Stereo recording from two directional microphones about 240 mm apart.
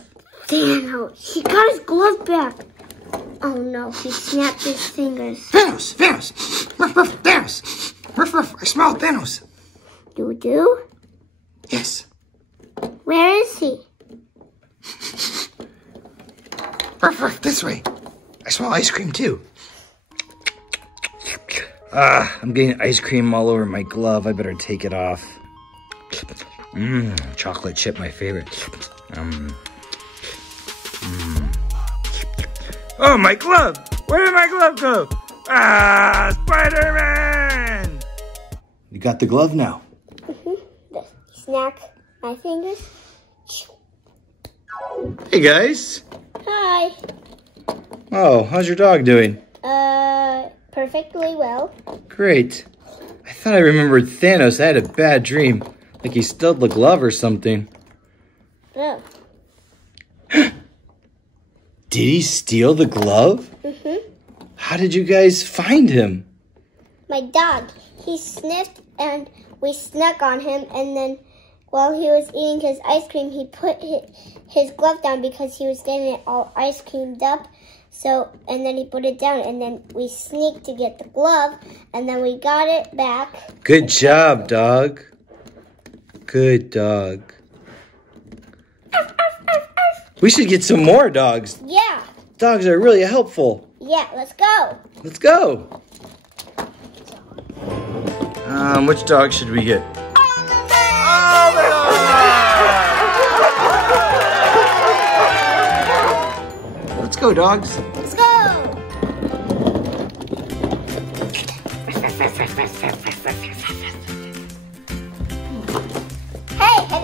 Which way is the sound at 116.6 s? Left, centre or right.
Centre.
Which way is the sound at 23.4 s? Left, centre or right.
Centre.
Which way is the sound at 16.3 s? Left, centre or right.
Right.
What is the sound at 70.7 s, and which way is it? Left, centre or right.
A woman's voice, right.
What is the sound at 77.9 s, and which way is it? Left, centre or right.
A woman's voice, right.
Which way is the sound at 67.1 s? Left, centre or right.
Centre.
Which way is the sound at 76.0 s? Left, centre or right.
Right.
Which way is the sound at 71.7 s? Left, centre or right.
Centre.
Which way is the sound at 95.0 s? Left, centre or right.
Centre.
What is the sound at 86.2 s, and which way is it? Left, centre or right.
Speech, centre.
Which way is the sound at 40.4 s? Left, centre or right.
Centre.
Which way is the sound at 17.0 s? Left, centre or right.
Centre.